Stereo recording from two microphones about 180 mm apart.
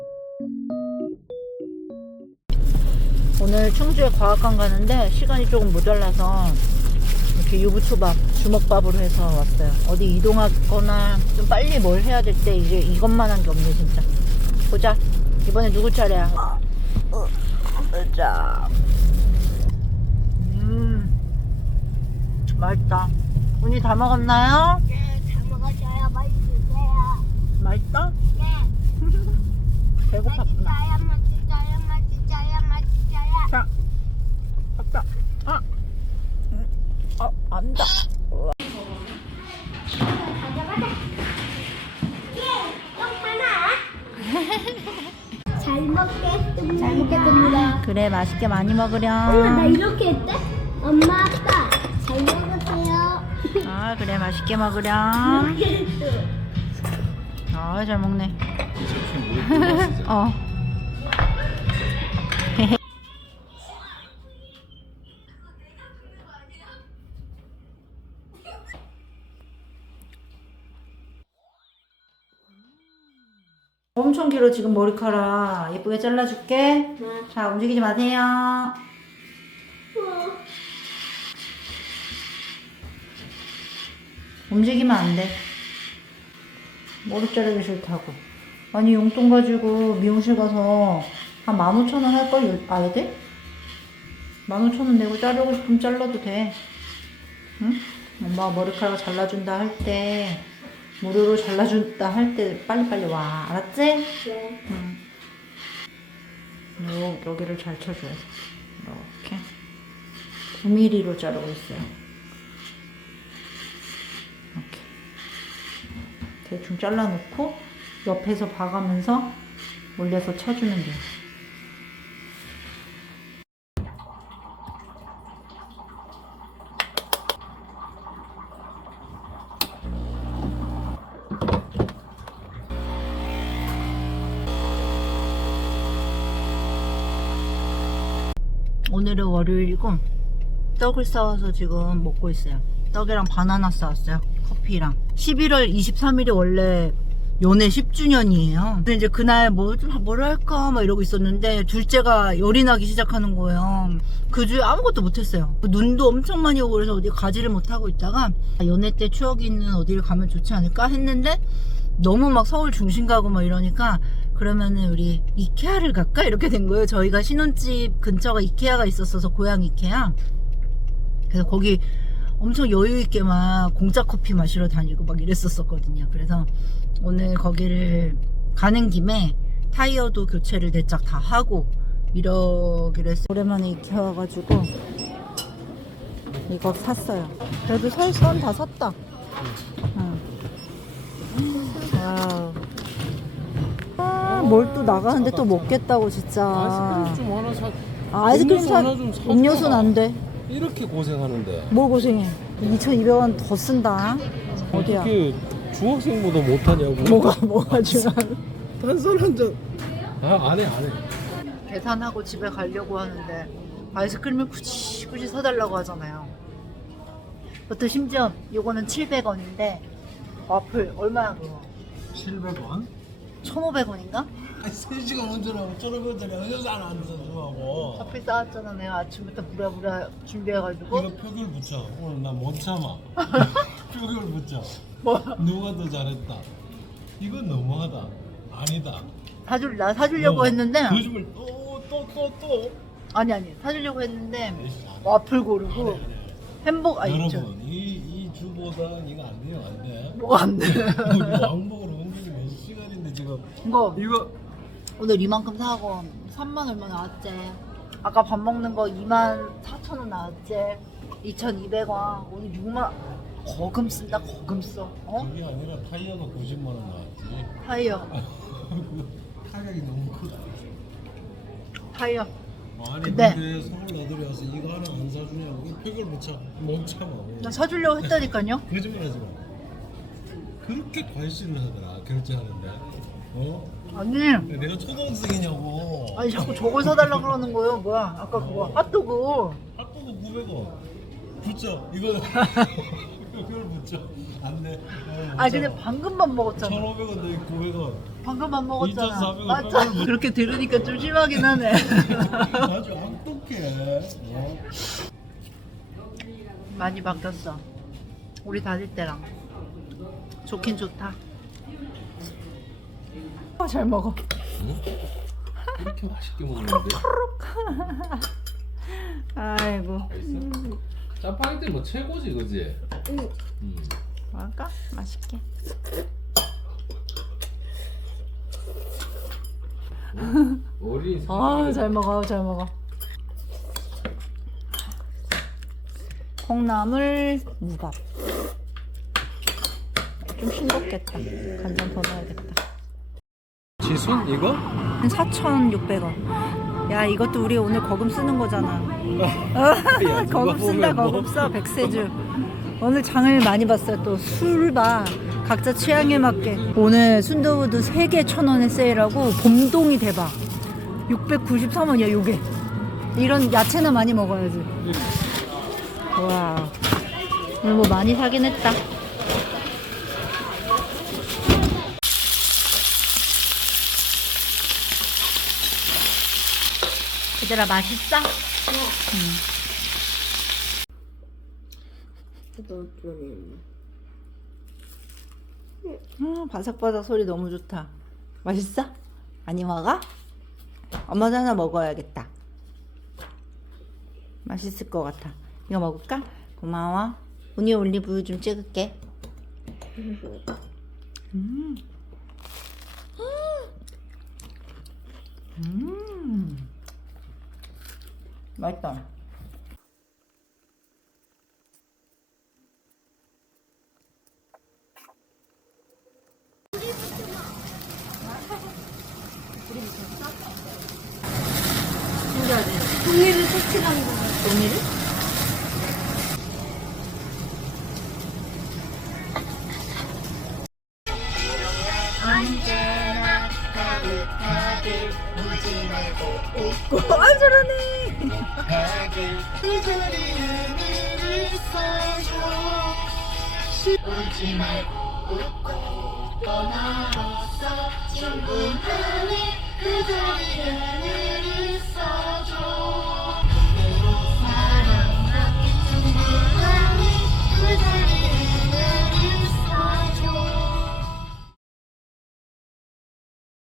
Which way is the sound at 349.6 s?
5° right (ahead or behind).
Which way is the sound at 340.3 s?
5° left (ahead or behind).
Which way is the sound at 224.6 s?
50° left (ahead or behind).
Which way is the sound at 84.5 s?
Centre (ahead or behind).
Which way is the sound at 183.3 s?
20° left (ahead or behind).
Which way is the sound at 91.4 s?
10° left (ahead or behind).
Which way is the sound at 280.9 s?
65° left (ahead or behind).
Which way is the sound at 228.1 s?
5° left (ahead or behind).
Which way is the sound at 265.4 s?
45° left (ahead or behind).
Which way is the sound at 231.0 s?
45° left (ahead or behind).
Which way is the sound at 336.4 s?
Centre (ahead or behind).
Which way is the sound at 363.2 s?
10° right (ahead or behind).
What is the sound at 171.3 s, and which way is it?
Speech, centre (ahead or behind).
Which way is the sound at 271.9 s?
Centre (ahead or behind).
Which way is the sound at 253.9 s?
15° left (ahead or behind).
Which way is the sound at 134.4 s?
10° right (ahead or behind).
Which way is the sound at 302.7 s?
60° left (ahead or behind).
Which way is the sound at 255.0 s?
20° right (ahead or behind).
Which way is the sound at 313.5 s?
5° left (ahead or behind).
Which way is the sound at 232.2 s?
40° left (ahead or behind).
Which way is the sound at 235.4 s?
40° left (ahead or behind).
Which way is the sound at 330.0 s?
10° left (ahead or behind).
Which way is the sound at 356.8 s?
15° right (ahead or behind).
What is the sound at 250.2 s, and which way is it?
A man's voice, centre (ahead or behind).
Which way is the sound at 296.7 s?
50° left (ahead or behind).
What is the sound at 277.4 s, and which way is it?
A man's voice, centre (ahead or behind).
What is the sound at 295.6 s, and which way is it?
Speech, 5° right (ahead or behind).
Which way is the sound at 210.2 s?
70° right (ahead or behind).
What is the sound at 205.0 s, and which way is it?
Speech, 35° right (ahead or behind).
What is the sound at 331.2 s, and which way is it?
Speech, 5° left (ahead or behind).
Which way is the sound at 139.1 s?
5° right (ahead or behind).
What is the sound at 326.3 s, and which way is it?
Clink, 15° left (ahead or behind).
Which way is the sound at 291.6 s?
60° left (ahead or behind).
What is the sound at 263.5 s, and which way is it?
A man's voice, centre (ahead or behind).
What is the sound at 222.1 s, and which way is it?
Speech, 25° left (ahead or behind).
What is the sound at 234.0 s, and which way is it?
A man's voice, 40° left (ahead or behind).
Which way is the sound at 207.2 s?
15° left (ahead or behind).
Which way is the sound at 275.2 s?
60° left (ahead or behind).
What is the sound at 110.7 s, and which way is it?
Speech, centre (ahead or behind).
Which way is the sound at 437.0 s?
20° left (ahead or behind).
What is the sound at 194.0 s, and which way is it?
Speech, 10° left (ahead or behind).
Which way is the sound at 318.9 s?
5° left (ahead or behind).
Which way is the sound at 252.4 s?
45° left (ahead or behind).